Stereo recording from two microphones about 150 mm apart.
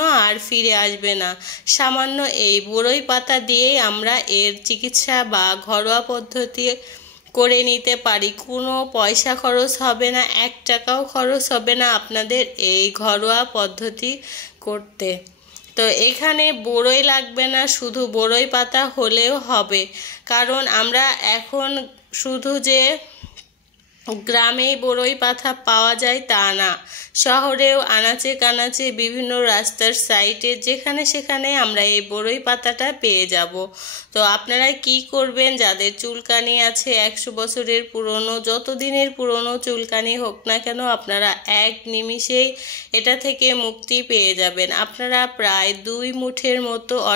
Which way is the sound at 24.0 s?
20° left (ahead or behind).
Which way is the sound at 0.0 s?
20° left (ahead or behind).